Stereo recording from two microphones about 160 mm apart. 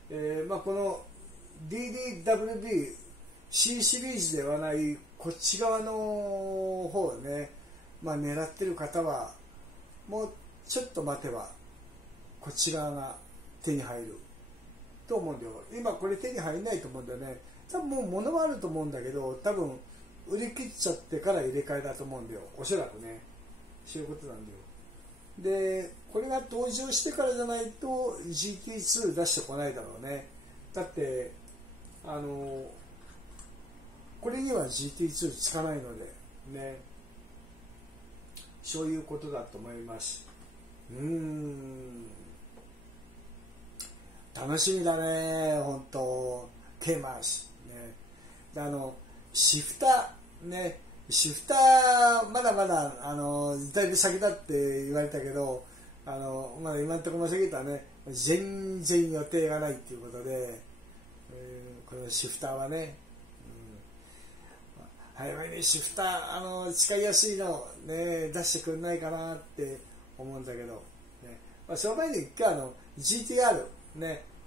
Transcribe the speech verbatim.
えーまあ、この ディーディーダブリュービー C シリーズではないこっち側の方をね、まあ、狙ってる方はもうちょっと待てばこっち側が手に入ると思うんだよ。今これ手に入んないと思うんだよね。多分もう物はあると思うんだけど、多分売り切っちゃってから入れ替えだと思うんだよ、おそらくね。そういうことなんだよ。でこれが登場してからじゃないと ジーティーツー 出してこないだろうね。だってあのこれには ジーティーツー つかないのでね、そういうことだと思います。うーん、楽しみだね、本当。テーマしね、あのシフターね、シフターまだまだあのだいぶ先だって言われたけど、あのまだ今のところも先はね、全然予定がないっていうことで、えー、このシフターはね、うん、早めにシフターあの使いやすいのね出してくれないかなって思うんだけど、ね、まあ、その前に一回あの ジーティーアール ね、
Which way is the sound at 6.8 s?
25° right (ahead or behind).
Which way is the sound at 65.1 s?
20° right (ahead or behind).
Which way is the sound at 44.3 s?
25° right (ahead or behind).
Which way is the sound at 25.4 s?
25° right (ahead or behind).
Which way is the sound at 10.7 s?
20° right (ahead or behind).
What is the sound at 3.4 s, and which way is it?
Speech, 25° right (ahead or behind).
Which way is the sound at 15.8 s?
20° right (ahead or behind).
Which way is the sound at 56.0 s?
25° right (ahead or behind).